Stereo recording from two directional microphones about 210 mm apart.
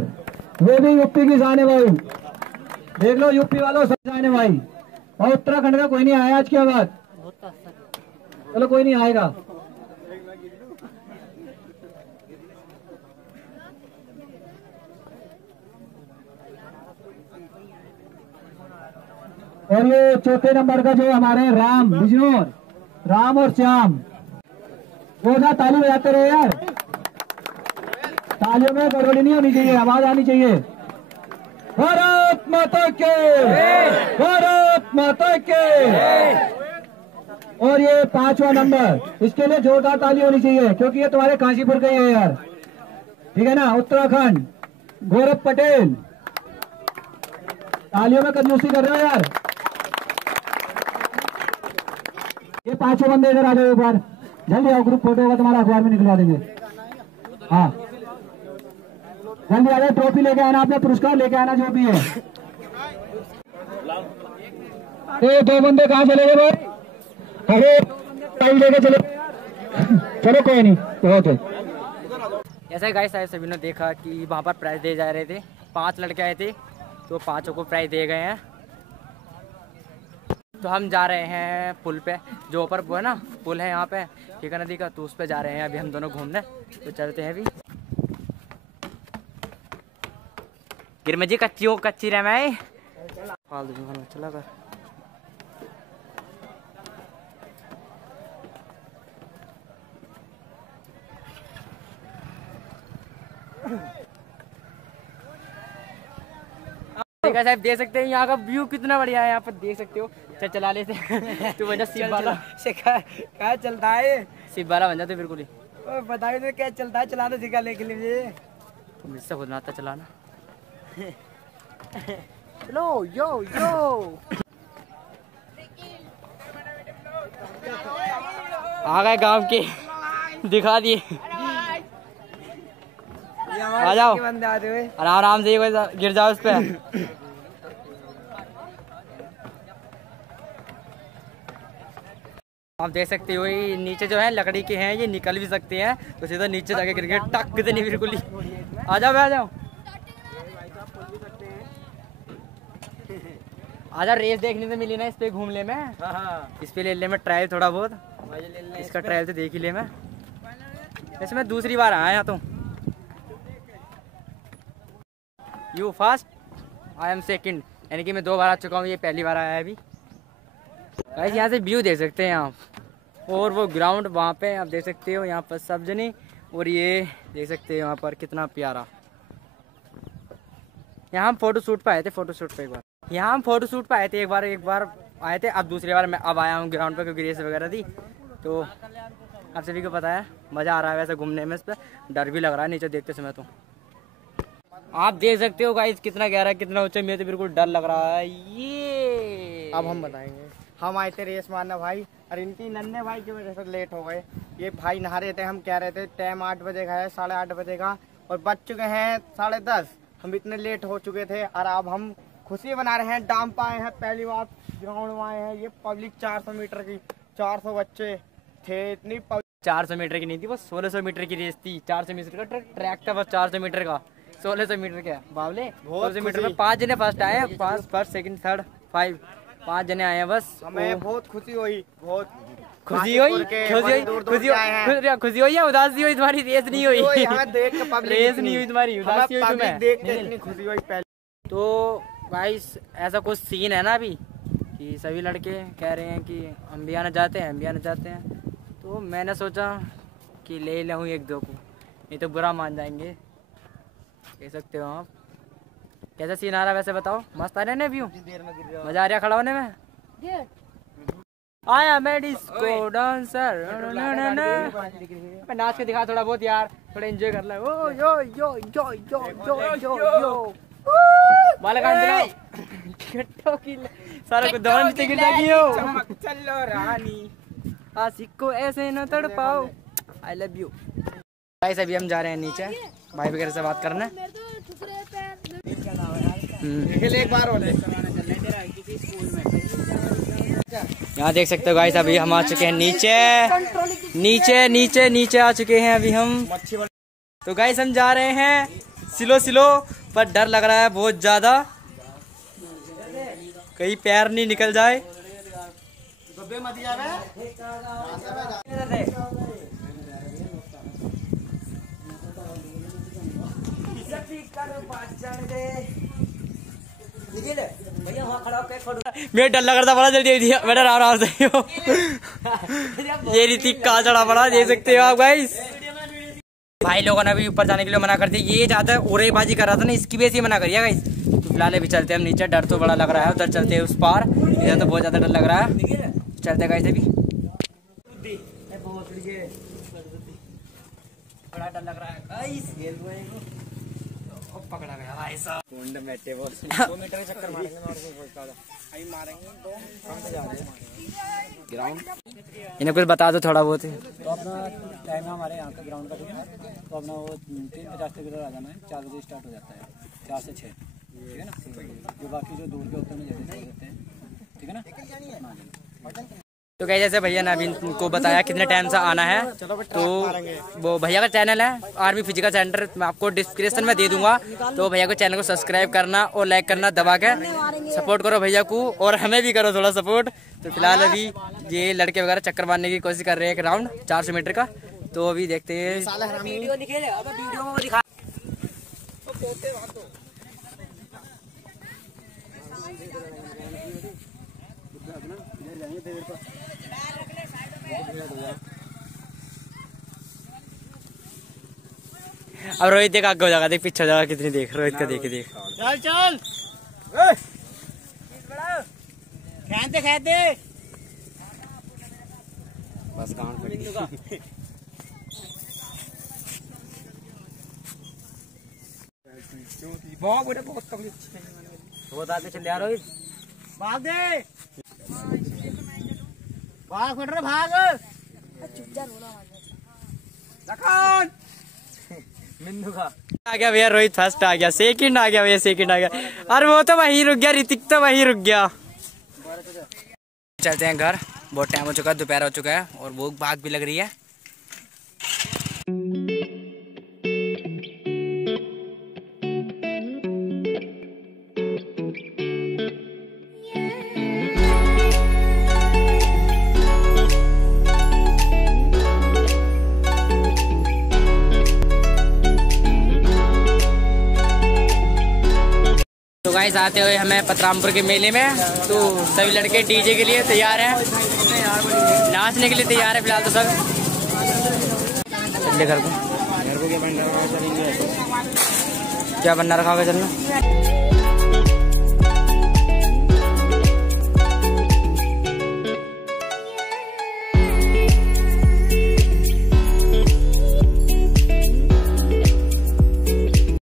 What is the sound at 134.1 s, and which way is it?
Speech, 25° left (ahead or behind).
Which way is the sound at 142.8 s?
10° right (ahead or behind).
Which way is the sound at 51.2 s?
55° right (ahead or behind).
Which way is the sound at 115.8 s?
30° right (ahead or behind).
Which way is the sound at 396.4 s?
35° left (ahead or behind).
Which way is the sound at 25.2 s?
10° right (ahead or behind).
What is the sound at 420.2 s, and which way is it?
Speech, 50° right (ahead or behind).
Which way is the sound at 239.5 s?
10° right (ahead or behind).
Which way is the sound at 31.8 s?
5° right (ahead or behind).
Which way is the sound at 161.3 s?
5° right (ahead or behind).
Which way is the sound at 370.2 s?
35° left (ahead or behind).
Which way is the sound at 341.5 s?
Centre (ahead or behind).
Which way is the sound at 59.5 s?
5° right (ahead or behind).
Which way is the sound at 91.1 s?
5° left (ahead or behind).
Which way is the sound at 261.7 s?
5° right (ahead or behind).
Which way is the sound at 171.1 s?
10° right (ahead or behind).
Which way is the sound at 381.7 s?
Centre (ahead or behind).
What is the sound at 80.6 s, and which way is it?
Speech, 10° right (ahead or behind).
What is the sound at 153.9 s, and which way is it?
Speech, 15° right (ahead or behind).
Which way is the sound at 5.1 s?
10° right (ahead or behind).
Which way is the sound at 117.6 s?
45° right (ahead or behind).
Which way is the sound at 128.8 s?
5° right (ahead or behind).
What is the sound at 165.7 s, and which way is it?
Speech, 15° right (ahead or behind).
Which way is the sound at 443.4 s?
5° right (ahead or behind).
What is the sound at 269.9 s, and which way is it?
Speech, 10° left (ahead or behind).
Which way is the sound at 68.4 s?
55° right (ahead or behind).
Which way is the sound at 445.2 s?
30° right (ahead or behind).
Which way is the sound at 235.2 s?
15° right (ahead or behind).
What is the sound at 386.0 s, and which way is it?
Speech, 20° left (ahead or behind).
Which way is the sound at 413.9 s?
25° right (ahead or behind).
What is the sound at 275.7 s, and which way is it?
Speech, 30° right (ahead or behind).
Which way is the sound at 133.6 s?
20° left (ahead or behind).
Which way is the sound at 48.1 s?
10° right (ahead or behind).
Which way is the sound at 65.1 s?
30° right (ahead or behind).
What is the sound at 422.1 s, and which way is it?
Speech, 10° right (ahead or behind).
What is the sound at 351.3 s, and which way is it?
Speech, 45° right (ahead or behind).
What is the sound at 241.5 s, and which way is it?
Speech, 5° right (ahead or behind).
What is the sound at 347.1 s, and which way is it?
Speech, 35° left (ahead or behind).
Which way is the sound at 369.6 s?
25° left (ahead or behind).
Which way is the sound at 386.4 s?
45° right (ahead or behind).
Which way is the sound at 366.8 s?
Centre (ahead or behind).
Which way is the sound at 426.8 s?
10° right (ahead or behind).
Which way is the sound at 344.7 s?
Centre (ahead or behind).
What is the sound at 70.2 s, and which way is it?
A man's voice, 50° right (ahead or behind).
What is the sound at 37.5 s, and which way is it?
A man's voice, 5° right (ahead or behind).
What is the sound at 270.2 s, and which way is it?
Speech, 5° right (ahead or behind).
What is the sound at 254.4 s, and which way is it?
Speech, 5° right (ahead or behind).